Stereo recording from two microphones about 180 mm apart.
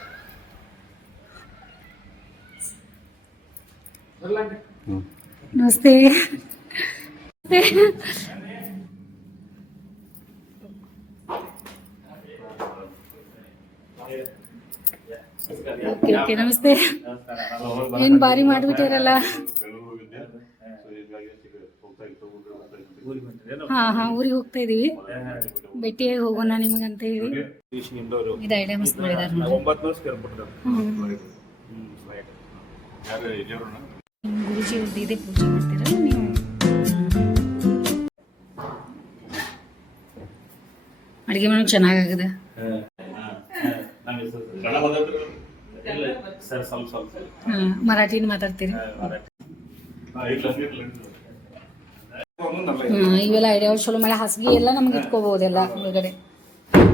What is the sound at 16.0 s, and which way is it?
Speech, 5° left (ahead or behind).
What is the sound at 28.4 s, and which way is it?
A woman's voice, centre (ahead or behind).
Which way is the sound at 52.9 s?
5° left (ahead or behind).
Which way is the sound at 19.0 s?
15° left (ahead or behind).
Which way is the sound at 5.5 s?
15° left (ahead or behind).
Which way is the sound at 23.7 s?
10° left (ahead or behind).